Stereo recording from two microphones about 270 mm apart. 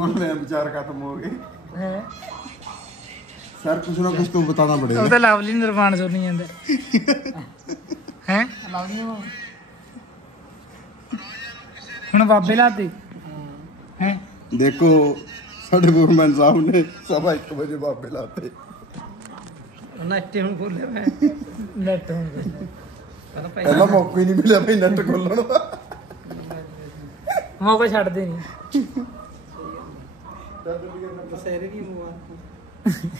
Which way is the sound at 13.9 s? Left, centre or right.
Left.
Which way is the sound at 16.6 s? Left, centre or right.
Left.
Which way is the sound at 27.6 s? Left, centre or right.
Centre.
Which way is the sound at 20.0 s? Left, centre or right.
Right.